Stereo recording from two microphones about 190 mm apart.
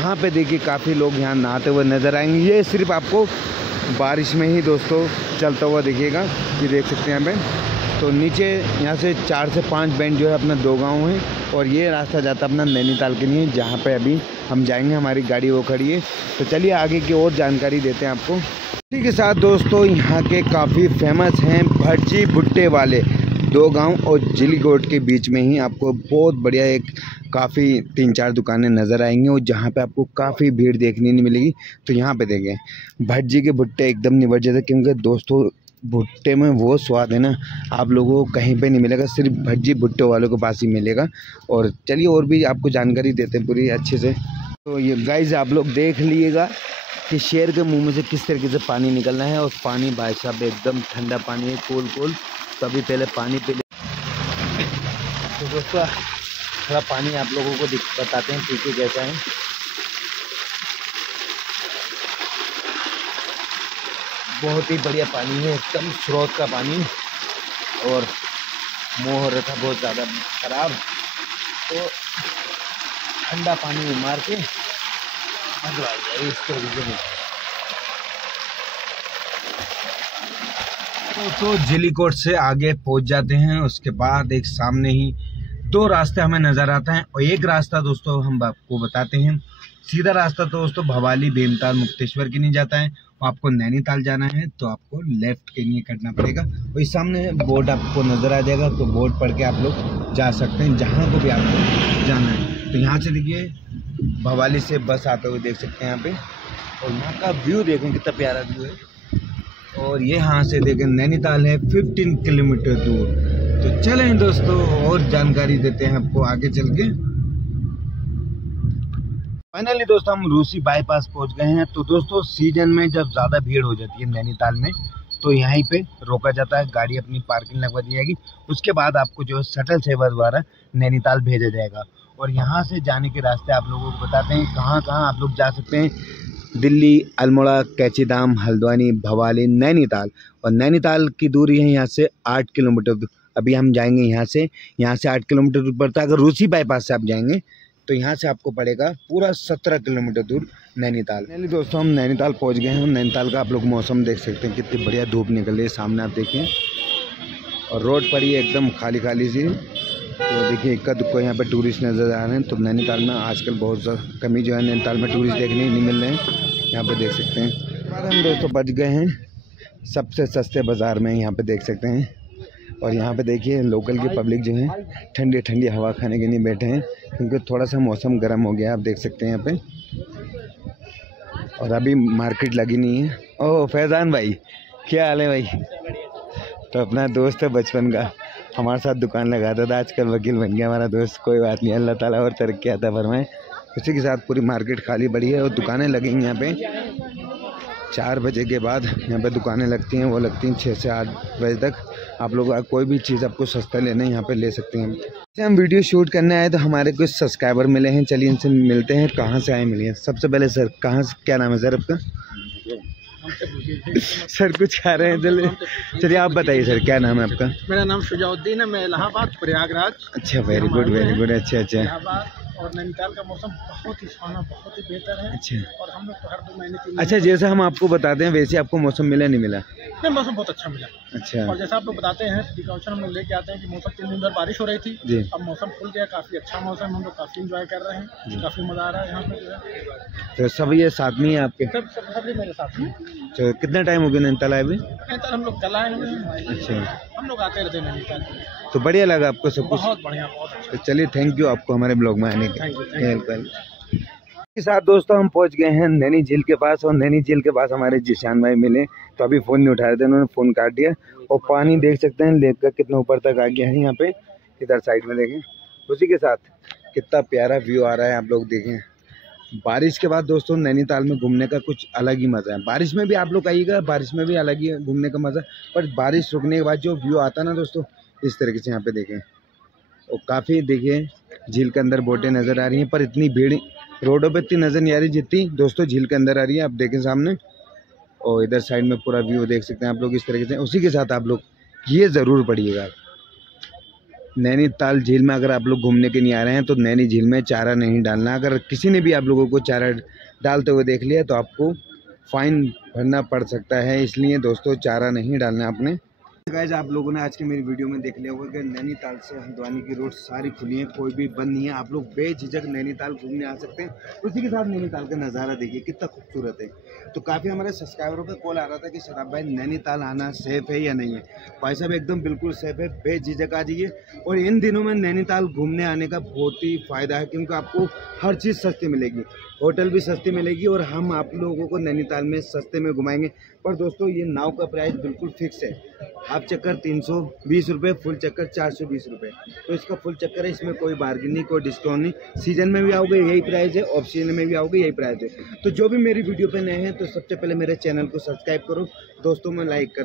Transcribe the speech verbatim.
यहाँ पे देखिए काफ़ी लोग यहाँ नहाते हुए नज़र आएंगे। ये सिर्फ आपको बारिश में ही दोस्तों चलता हुआ दिखेगा, ये देख सकते हैं यहाँ पे। तो नीचे यहाँ से चार से पाँच बैंड जो है अपना दो गांव है, और ये रास्ता जाता है अपना नैनीताल के लिए, जहाँ पे अभी हम जाएंगे। हमारी गाड़ी वो खड़ी है, तो चलिए आगे की और जानकारी देते हैं आपको। इसी के साथ दोस्तों यहाँ के काफ़ी फेमस हैं भटजी भुट्टे वाले, दो गांव और जिलीकोट के बीच में ही आपको बहुत बढ़िया एक काफ़ी तीन चार दुकानें नज़र आएंगी, और जहाँ पे आपको काफ़ी भीड़ देखने नहीं मिलेगी। तो यहाँ पे देखें भटजी के भुट्टे एकदम निबट जाते, क्योंकि दोस्तों भुट्टे में वो स्वाद है ना आप लोगों को कहीं पे नहीं मिलेगा, सिर्फ भटजी भुट्टे वालों के पास ही मिलेगा। और चलिए और भी आपको जानकारी देते हैं पूरी अच्छे से। तो ये गाइस आप लोग देख लीजिएगा कि शेर के मुँह में से किस तरीके से पानी निकलना है, और पानी भाई साहब एकदम ठंडा पानी है, कोल कोल। तो अभी पहले पानी पी ले। तो दोस्तों थोड़ा पानी आप लोगों को बताते हैं पीछे कैसा है। बहुत ही बढ़िया पानी है, एकदम स्रोत का पानी, और मुँह हो रहा था बहुत ज़्यादा ख़राब, तो ठंडा पानी मार के मजा आ जाए इस तरीके से। तो, तो जिलीकोट से आगे पहुंच जाते हैं, उसके बाद एक सामने ही दो रास्ते हमें नज़र आता है, और एक रास्ता दोस्तों हम आपको बताते हैं। सीधा रास्ता तो दोस्तों भवाली भीमताल मुक्तेश्वर के लिए जाता है, और आपको नैनीताल जाना है तो आपको लेफ्ट के लिए करना पड़ेगा। और इस सामने बोर्ड आपको नज़र आ जाएगा, तो बोर्ड पढ़ के आप लोग जा सकते हैं जहाँ को भी आपको जाना है। तो यहाँ से देखिए भवाली से बस आते हुए देख सकते हैं यहाँ पे, और यहाँ का व्यू देखें कितना प्यारा व्यू है। और ये यहाँ से देखें नैनीताल है पंद्रह किलोमीटर दूर। तो चलें दोस्तों और जानकारी देते हैं आपको आगे चल के। फाइनली दोस्तों हम रूसी बाईपास पहुंच गए हैं। तो दोस्तों सीजन में जब ज़्यादा भीड़ हो जाती है नैनीताल में, तो यहीं पे रोका जाता है, गाड़ी अपनी पार्किंग लगवा दी जाएगी, उसके बाद आपको जो है शटल सेवा द्वारा नैनीताल भेजा जाएगा। और यहाँ से जाने के रास्ते आप लोगों को बताते हैं कहाँ कहाँ आप लोग जा सकते हैं। दिल्ली, अल्मोड़ा, कैचीधाम, हल्द्वानी, भवाली, नैनीताल। और नैनीताल की दूरी है यहाँ से आठ किलोमीटर। अभी हम जाएंगे यहाँ से यहाँ से आठ किलोमीटर दूर पड़ता है। अगर रूसी बाईपास से आप जाएंगे तो यहाँ से आपको पड़ेगा पूरा सत्रह किलोमीटर दूर नैनीताल। पहले दोस्तों हम नैनीताल पहुँच गए हैं। नैनीताल का आप लोग मौसम देख सकते हैं, कितनी बढ़िया धूप निकल रही है, सामने आप देखिए। और रोड पर ही एकदम खाली खाली सी, तो देखिए इक्का दुक्का यहाँ पे टूरिस्ट नज़र आ रहे हैं। तो नैनीताल में आजकल बहुत ज़्यादा कमी जो है नैनीताल में टूरिस्ट देखने नहीं मिल रहे हैं, यहाँ पे देख सकते हैं। बाद हम दोस्तों बच गए हैं सबसे सस्ते बाज़ार में, यहाँ पे देख सकते हैं। और यहाँ पे देखिए लोकल की पब्लिक जो है ठंडी ठंडी हवा खाने के लिए बैठे हैं, क्योंकि थोड़ा सा मौसम गर्म हो गया, आप देख सकते हैं यहाँ पे। और अभी मार्केट लगी नहीं है। ओह फैजान भाई, क्या हाल है भाई? तो अपना दोस्त है बचपन का, हमारे साथ दुकान लगाता था, आजकल वकील बन गया हमारा दोस्त। कोई बात नहीं, अल्लाह ताला और तरक्की आता फरमाए। उसी के साथ पूरी मार्केट खाली पड़ी है और दुकानें लगेंगी यहाँ पे चार बजे के बाद। यहाँ पे दुकानें लगती हैं, वो लगती हैं छः से आठ बजे तक। आप लोग कोई भी चीज़ आपको सस्ता लेना है यहाँ पे ले सकते हैं। जैसे हम वीडियो शूट करने आए तो हमारे कुछ सब्सक्राइबर मिले हैं, चलिए इनसे मिलते हैं। कहाँ से आए मिलिए? सबसे पहले सर कहाँ से, क्या नाम है सर आपका? सर कुछ खा रहे हैं, चलिए चलिए आप बताइए सर क्या नाम है आपका? मेरा नाम शुजाउद्दीन है, मैं इलाहाबाद प्रयागराज। अच्छा वेरी गुड वेरी गुड। अच्छा अच्छा। और नैनीताल का मौसम बहुत ही सुहाना, बहुत ही बेहतर है। अच्छा। और हम लोग तो हर दो महीने। अच्छा, जैसे हम आपको बताते हैं वैसे आपको मौसम मिला नहीं मिला? नहीं, मौसम बहुत अच्छा मिला। अच्छा। और जैसा आप लोग बताते हैं प्रिकॉशन हम लोग लेके आते हैं कि मौसम तीन दिन भर बारिश हो रही थी जी, अब मौसम खुल गया, काफी अच्छा मौसम, हम लोग काफी इंजॉय कर रहे हैं, काफी मजा आ रहा है यहाँ पे। तो सब ये साथ में है आपके? सब सब सभी मेरे साथ में। तो कितना टाइम हो गया नैनीताल आए? नैनीताल हम लोग कल आए हुए हैं। अच्छा। हम लोग आते रहते हैं नैनीताल। तो बढ़िया लगा आपको सब कुछ? बहुत बढ़िया, बहुत अच्छा। तो चलिए थैंक यू आपको हमारे ब्लॉग में आने के वेलकम के साथ। दोस्तों हम पहुंच गए हैं नैनी झील के पास और नैनी झील के पास हमारे जिशान भाई मिले, तो अभी फ़ोन नहीं उठा रहे थे, उन्होंने फ़ोन काट दिया। और पानी देख सकते हैं लेक का कितना ऊपर तक आ गया है यहाँ पे, इधर साइड में देखें। उसी के साथ कितना प्यारा व्यू आ रहा है, आप लोग देखें। बारिश के बाद दोस्तों नैनीताल में घूमने का कुछ अलग ही मज़ा है। बारिश में भी आप लोग आइएगा, बारिश में भी अलग ही है घूमने का मज़ा। पर बारिश रुकने के बाद जो व्यू आता है ना दोस्तों, इस तरीके से यहाँ पे देखें। और काफ़ी देखिए झील के अंदर बोटें नज़र आ रही हैं, पर इतनी भीड़ रोडों पे इतनी नज़र नहीं आ रही जितनी दोस्तों झील के अंदर आ रही है। आप देखें सामने, और इधर साइड में पूरा व्यू देख सकते हैं आप लोग इस तरीके से। उसी के साथ आप लोग ये ज़रूर पढ़िएगा, नैनीताल झील में अगर आप लोग घूमने के नहीं आ रहे हैं तो नैनी झील में चारा नहीं डालना। अगर किसी ने भी आप लोगों को चारा डालते हुए देख लिया तो आपको फ़ाइन भरना पड़ सकता है, इसलिए दोस्तों चारा नहीं डालना आपने। गाइस आप लोगों ने आज के मेरी वीडियो में देख लिया होगा कि नैनीताल से हल्द्वानी की रोड सारी खुली है, कोई भी बंद नहीं है। आप लोग बेझिझक नैनीताल घूमने आ सकते हैं। उसी के साथ नैनीताल का नज़ारा देखिए कितना खूबसूरत है। तो काफ़ी हमारे सब्सक्राइबरों का कॉल आ रहा था कि शराब भाई नैनीताल आना सेफ़ है या नहीं है। भाई साहब एकदम बिल्कुल सेफ़ है, बेझिझक आ जाइए। और इन दिनों में नैनीताल घूमने आने का बहुत ही फ़ायदा है, क्योंकि आपको हर चीज़ सस्ती मिलेगी, होटल भी सस्ती मिलेगी और हम आप लोगों को नैनीताल में सस्ते में घुमाएंगे। पर दोस्तों ये नाव का प्राइस बिल्कुल फिक्स है, हाफ चक्कर तीन सौ बीस रुपये, फुल चक्कर चार सौ बीस रुपये। तो इसका फुल चक्कर है, इसमें कोई बार्गेनिंग नहीं, कोई डिस्काउंट नहीं। सीजन में भी आओगे यही प्राइस है, ऑफ सीजन में भी आओगे यही प्राइस है। तो जो भी मेरी वीडियो पे नए हैं तो सबसे पहले मेरे चैनल को सब्सक्राइब करो, दोस्तों में लाइक करो।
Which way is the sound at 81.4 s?
15° right (ahead or behind).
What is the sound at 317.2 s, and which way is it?
Speech, 45° right (ahead or behind).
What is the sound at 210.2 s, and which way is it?
Speech, 10° right (ahead or behind).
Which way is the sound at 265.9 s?
5° left (ahead or behind).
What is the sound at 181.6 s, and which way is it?
Speech, 5° right (ahead or behind).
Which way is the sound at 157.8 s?
Centre (ahead or behind).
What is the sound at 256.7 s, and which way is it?
Speech, 5° right (ahead or behind).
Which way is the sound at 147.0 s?
15° right (ahead or behind).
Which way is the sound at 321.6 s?
35° right (ahead or behind).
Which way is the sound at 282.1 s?
30° right (ahead or behind).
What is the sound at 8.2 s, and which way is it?
Speech, 10° right (ahead or behind).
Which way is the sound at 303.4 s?
15° right (ahead or behind).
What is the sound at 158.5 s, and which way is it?
Speech, 15° right (ahead or behind).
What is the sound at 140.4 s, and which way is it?
Speech, 15° left (ahead or behind).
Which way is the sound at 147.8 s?
25° right (ahead or behind).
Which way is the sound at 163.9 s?
30° right (ahead or behind).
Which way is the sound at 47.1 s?
20° right (ahead or behind).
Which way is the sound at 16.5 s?
5° right (ahead or behind).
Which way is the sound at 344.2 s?
35° right (ahead or behind).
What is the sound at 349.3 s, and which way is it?
Speech, 50° right (ahead or behind).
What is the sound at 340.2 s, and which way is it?
Speech, 40° right (ahead or behind).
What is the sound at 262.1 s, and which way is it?
Speech, centre (ahead or behind).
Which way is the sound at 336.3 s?
55° right (ahead or behind).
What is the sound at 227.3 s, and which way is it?
Speech, 15° right (ahead or behind).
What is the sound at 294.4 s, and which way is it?
Speech, centre (ahead or behind).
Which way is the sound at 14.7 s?
15° right (ahead or behind).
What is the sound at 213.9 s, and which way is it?
Speech, 15° right (ahead or behind).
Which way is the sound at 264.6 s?
5° right (ahead or behind).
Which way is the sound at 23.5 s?
15° right (ahead or behind).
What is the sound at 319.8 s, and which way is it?
Speech, 45° right (ahead or behind).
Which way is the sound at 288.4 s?
10° right (ahead or behind).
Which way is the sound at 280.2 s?
10° right (ahead or behind).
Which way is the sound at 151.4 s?
10° right (ahead or behind).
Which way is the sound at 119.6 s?
5° right (ahead or behind).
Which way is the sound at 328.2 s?
40° right (ahead or behind).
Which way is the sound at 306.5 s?
35° right (ahead or behind).